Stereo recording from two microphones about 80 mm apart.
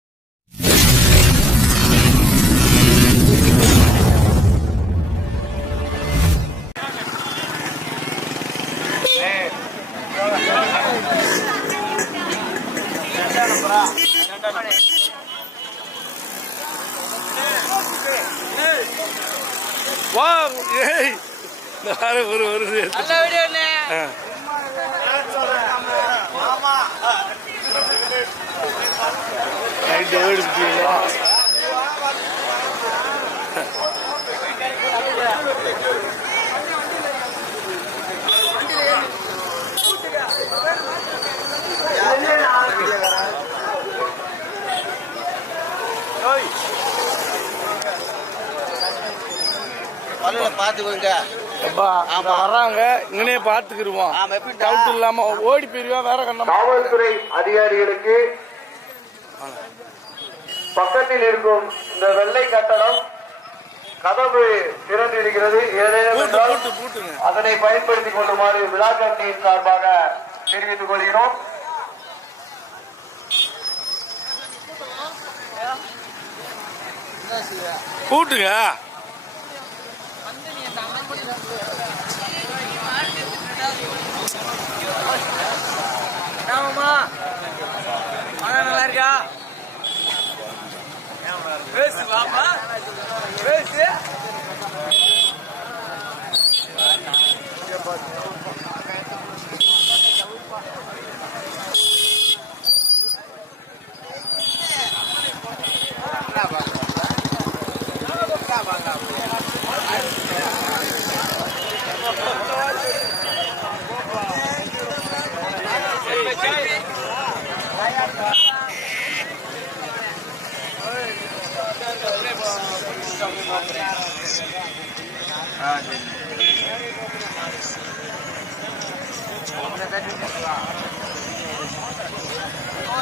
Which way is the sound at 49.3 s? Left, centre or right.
Left.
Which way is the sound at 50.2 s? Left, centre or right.
Centre.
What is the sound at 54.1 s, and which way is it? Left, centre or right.
Speech, right.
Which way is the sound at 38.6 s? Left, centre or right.
Left.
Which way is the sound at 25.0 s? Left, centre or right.
Right.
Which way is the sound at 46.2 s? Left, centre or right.
Left.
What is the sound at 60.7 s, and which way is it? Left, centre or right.
A man's voice, centre.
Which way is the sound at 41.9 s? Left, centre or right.
Left.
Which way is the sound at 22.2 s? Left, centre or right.
Centre.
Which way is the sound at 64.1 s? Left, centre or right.
Centre.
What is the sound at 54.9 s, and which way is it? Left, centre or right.
A man's voice, centre.